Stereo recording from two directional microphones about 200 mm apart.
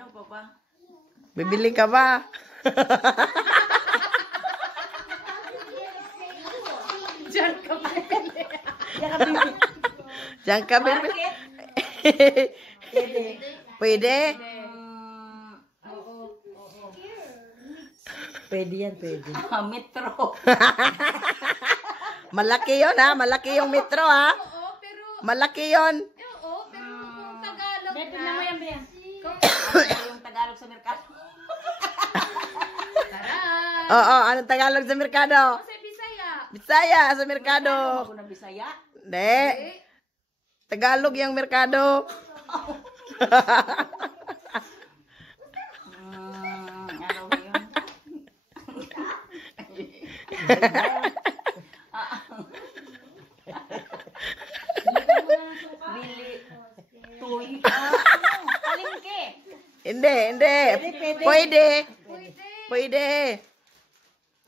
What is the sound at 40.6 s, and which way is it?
A woman's voice, centre (ahead or behind).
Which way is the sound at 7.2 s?
50° left (ahead or behind).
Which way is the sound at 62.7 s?
Centre (ahead or behind).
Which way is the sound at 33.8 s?
Centre (ahead or behind).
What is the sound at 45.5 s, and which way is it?
Dog, centre (ahead or behind).